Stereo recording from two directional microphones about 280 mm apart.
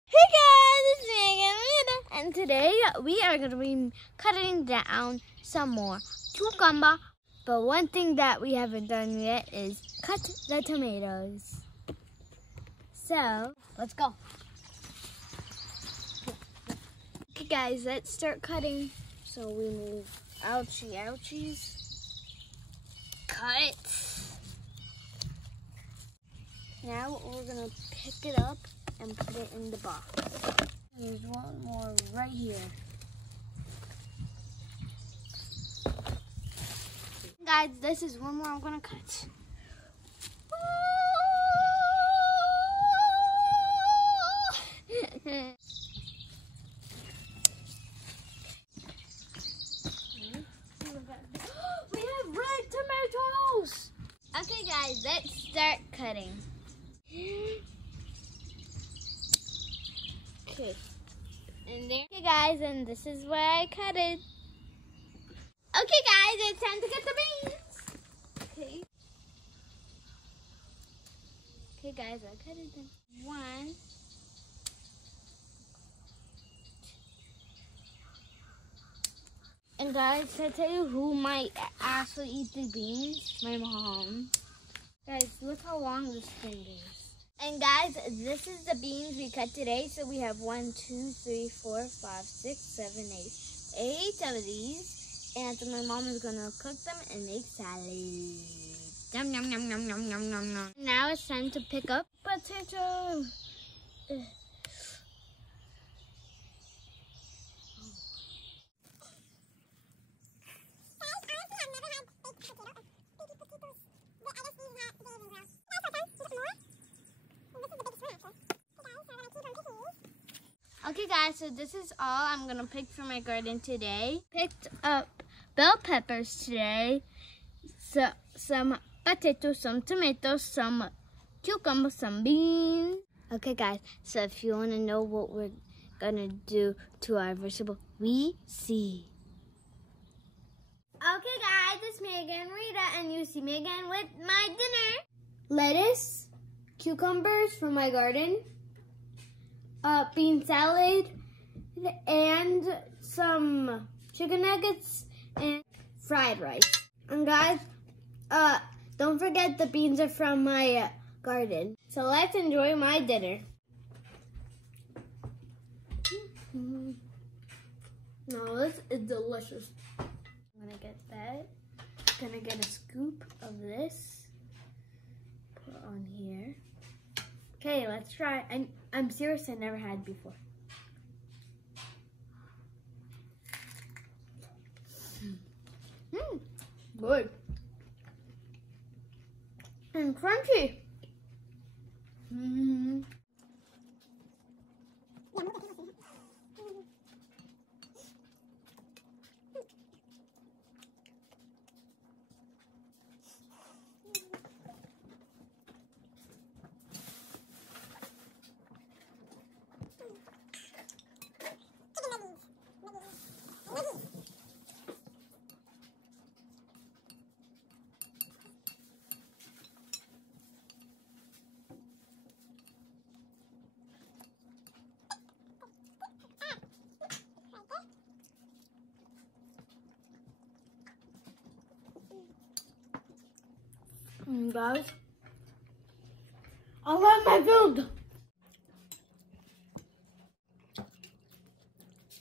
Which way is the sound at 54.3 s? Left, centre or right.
Centre.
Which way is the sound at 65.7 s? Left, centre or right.
Centre.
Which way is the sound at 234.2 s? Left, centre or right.
Centre.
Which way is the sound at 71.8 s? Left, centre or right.
Centre.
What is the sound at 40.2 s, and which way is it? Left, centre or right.
Music, centre.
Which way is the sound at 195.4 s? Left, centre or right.
Centre.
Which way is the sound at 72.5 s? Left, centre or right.
Centre.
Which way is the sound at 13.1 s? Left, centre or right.
Centre.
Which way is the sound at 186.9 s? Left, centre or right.
Centre.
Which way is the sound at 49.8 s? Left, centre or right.
Centre.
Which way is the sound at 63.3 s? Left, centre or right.
Centre.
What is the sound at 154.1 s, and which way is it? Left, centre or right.
A woman's voice, centre.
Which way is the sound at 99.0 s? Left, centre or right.
Centre.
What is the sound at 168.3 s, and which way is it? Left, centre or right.
A woman's voice, centre.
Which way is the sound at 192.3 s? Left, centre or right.
Centre.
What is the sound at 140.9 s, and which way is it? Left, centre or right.
A child's voice, centre.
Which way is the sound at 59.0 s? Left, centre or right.
Left.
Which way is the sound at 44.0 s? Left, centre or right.
Centre.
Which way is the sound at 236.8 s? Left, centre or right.
Centre.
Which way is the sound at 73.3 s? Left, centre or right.
Centre.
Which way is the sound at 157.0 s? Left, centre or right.
Centre.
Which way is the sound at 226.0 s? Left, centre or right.
Centre.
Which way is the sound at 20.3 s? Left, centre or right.
Centre.